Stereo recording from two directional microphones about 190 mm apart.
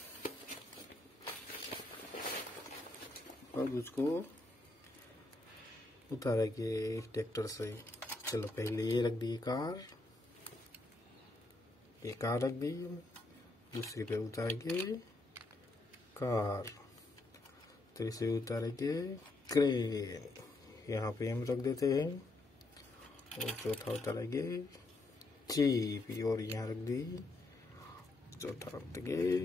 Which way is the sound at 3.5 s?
15° left (ahead or behind).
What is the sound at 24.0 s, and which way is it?
Speech, 15° left (ahead or behind).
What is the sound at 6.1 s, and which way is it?
Speech, 20° left (ahead or behind).